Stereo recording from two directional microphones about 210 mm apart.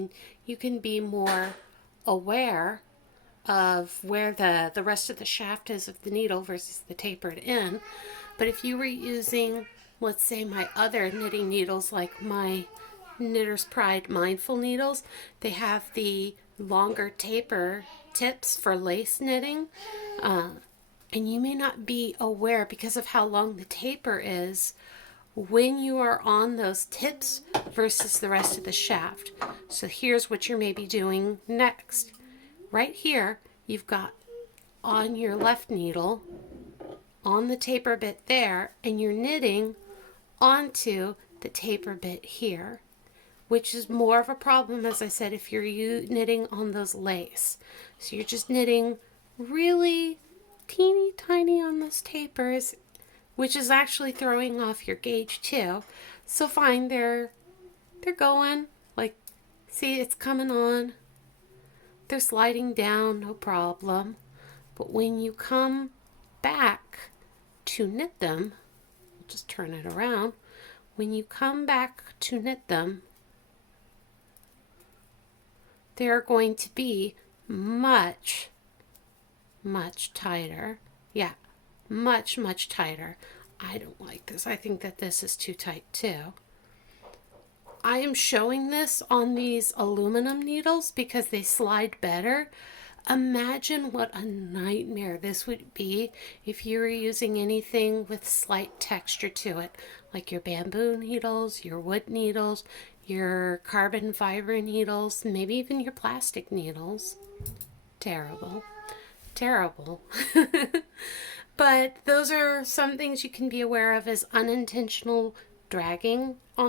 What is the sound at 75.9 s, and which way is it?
Speech, 50° left (ahead or behind).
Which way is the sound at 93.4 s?
45° left (ahead or behind).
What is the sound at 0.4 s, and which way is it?
Speech, 45° left (ahead or behind).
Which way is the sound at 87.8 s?
45° left (ahead or behind).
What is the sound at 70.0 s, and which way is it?
Speech, 45° left (ahead or behind).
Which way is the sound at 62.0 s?
45° left (ahead or behind).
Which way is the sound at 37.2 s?
45° left (ahead or behind).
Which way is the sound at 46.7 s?
45° left (ahead or behind).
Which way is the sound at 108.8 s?
55° left (ahead or behind).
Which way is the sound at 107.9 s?
50° left (ahead or behind).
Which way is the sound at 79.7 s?
45° left (ahead or behind).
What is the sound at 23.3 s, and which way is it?
A woman's voice, 45° left (ahead or behind).